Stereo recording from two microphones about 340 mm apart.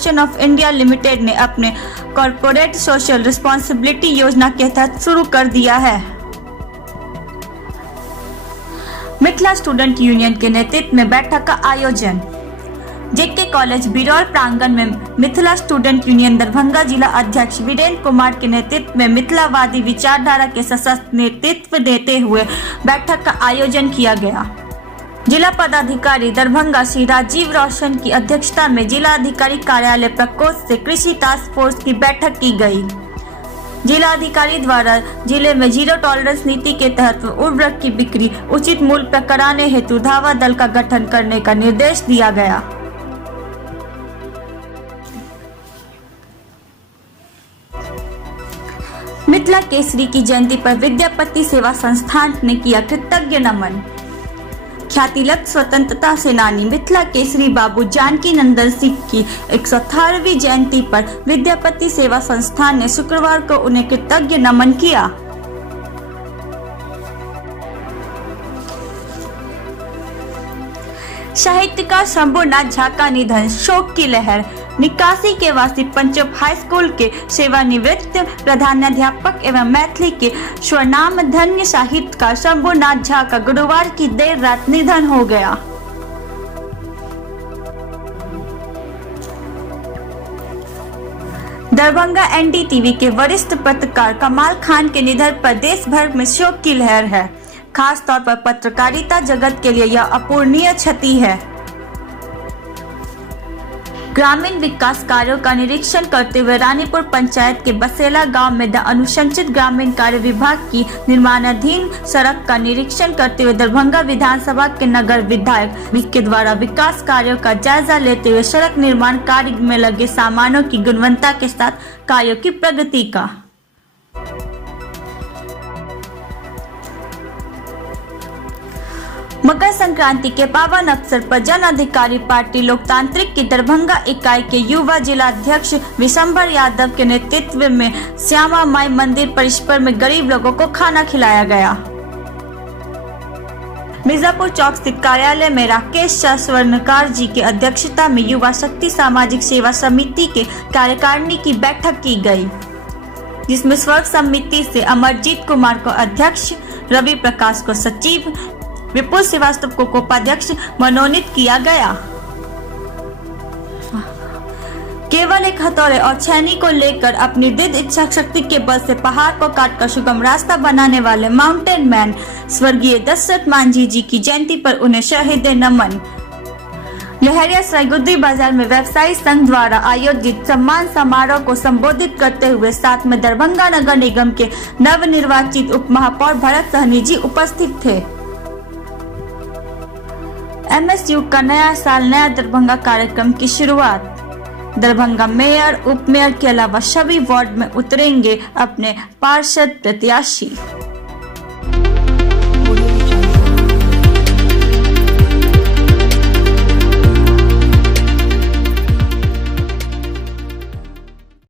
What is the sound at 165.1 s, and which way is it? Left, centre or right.
A woman's voice, centre.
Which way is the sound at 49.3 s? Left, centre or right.
Centre.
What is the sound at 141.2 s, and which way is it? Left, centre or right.
A woman's voice, right.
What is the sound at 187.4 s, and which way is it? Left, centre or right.
A woman's voice, right.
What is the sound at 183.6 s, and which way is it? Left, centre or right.
A woman's voice, centre.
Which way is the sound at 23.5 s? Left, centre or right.
Centre.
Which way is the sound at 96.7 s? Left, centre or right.
Right.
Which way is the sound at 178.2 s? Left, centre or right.
Right.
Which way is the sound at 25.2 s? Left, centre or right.
Centre.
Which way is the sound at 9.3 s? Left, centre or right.
Centre.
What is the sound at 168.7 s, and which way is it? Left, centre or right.
A woman's voice, right.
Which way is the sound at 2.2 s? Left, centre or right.
Right.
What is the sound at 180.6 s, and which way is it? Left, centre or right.
A woman's voice, right.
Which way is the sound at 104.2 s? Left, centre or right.
Centre.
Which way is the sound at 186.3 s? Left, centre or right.
Right.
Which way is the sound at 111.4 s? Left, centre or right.
Centre.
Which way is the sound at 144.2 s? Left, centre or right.
Centre.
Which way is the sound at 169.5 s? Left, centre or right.
Centre.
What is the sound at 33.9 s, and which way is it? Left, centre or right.
Speech, centre.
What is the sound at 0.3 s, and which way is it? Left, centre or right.
A woman's voice, centre.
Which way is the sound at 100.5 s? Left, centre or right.
Centre.